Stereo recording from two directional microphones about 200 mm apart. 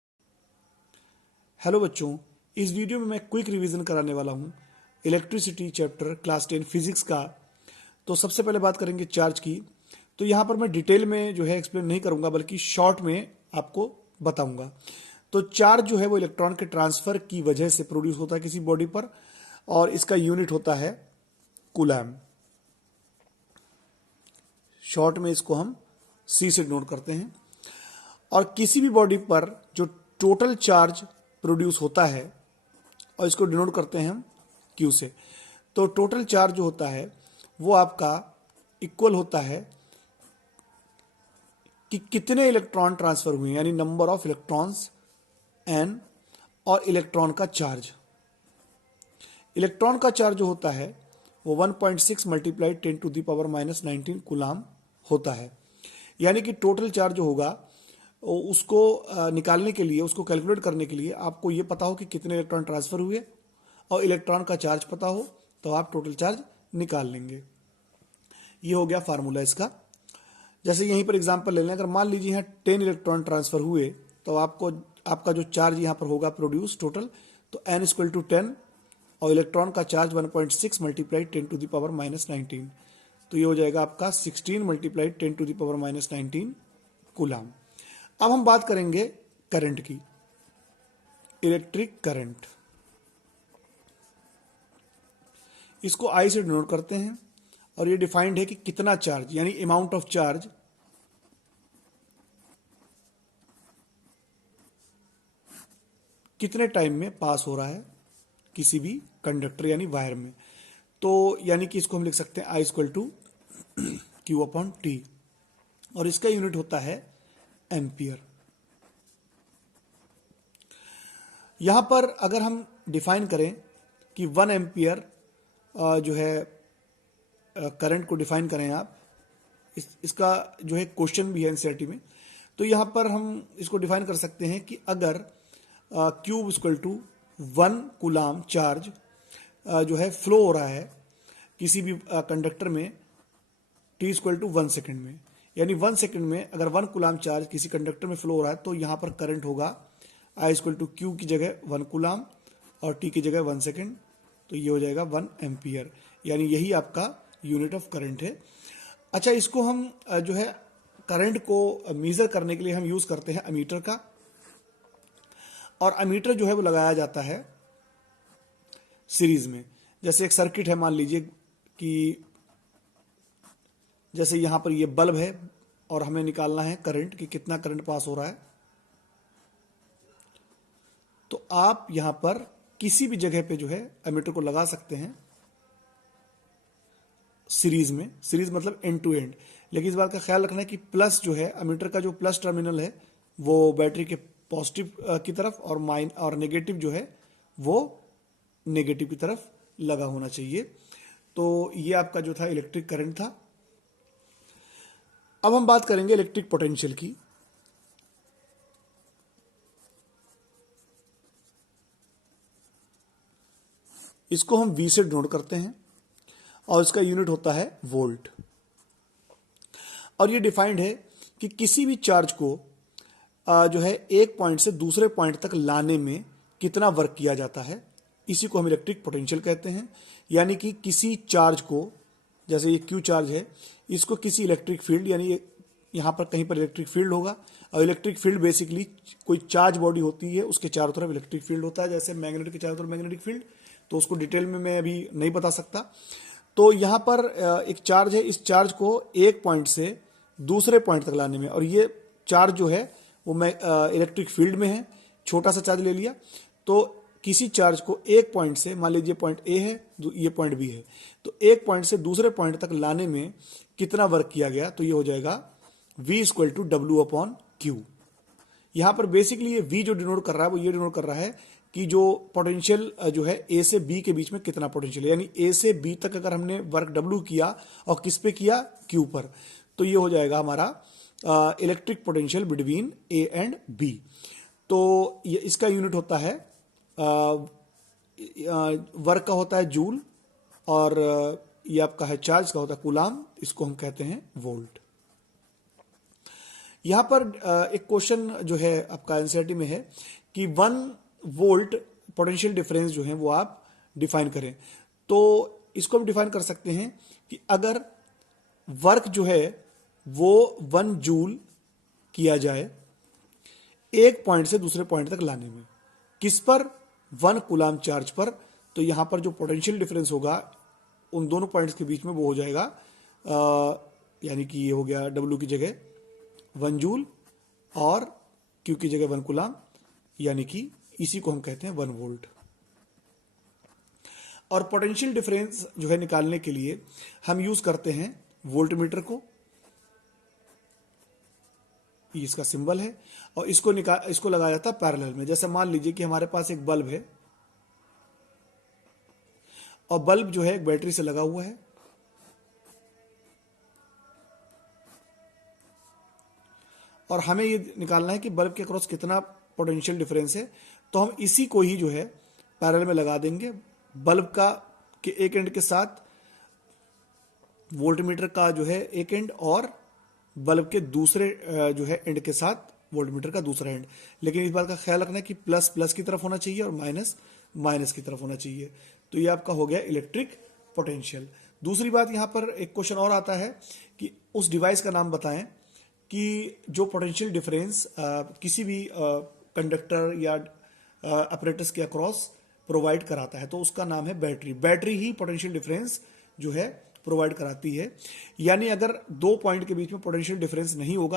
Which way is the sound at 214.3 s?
25° left (ahead or behind).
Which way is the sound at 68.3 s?
30° left (ahead or behind).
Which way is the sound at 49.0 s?
30° left (ahead or behind).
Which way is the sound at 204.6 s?
30° left (ahead or behind).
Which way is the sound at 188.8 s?
30° left (ahead or behind).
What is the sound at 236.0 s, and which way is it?
Speech, 30° left (ahead or behind).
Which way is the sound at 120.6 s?
30° left (ahead or behind).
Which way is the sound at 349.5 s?
35° left (ahead or behind).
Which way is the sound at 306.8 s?
25° left (ahead or behind).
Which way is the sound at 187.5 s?
35° left (ahead or behind).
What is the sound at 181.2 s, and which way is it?
Speech, 35° left (ahead or behind).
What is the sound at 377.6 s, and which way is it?
Speech, 35° left (ahead or behind).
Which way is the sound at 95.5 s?
30° left (ahead or behind).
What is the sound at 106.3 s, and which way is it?
Speech, 30° left (ahead or behind).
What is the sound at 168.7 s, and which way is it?
Speech, 35° left (ahead or behind).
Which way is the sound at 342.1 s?
30° left (ahead or behind).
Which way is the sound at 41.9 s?
25° left (ahead or behind).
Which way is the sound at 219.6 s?
30° left (ahead or behind).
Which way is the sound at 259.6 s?
30° left (ahead or behind).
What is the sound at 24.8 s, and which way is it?
Speech, 25° left (ahead or behind).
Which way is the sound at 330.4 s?
30° left (ahead or behind).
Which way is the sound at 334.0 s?
30° left (ahead or behind).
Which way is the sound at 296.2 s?
30° left (ahead or behind).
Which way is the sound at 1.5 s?
30° left (ahead or behind).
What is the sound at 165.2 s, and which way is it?
A man's voice, 35° left (ahead or behind).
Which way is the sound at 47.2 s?
30° left (ahead or behind).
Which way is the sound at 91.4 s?
30° left (ahead or behind).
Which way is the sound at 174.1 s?
30° left (ahead or behind).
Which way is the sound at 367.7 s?
30° left (ahead or behind).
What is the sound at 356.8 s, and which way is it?
A man's voice, 35° left (ahead or behind).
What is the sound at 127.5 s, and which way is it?
A man's voice, 30° left (ahead or behind).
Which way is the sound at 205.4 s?
30° left (ahead or behind).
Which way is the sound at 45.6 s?
30° left (ahead or behind).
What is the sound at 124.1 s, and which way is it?
Speech, 30° left (ahead or behind).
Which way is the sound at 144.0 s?
30° left (ahead or behind).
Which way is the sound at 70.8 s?
30° left (ahead or behind).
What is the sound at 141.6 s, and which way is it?
Speech, 30° left (ahead or behind).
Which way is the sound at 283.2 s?
30° left (ahead or behind).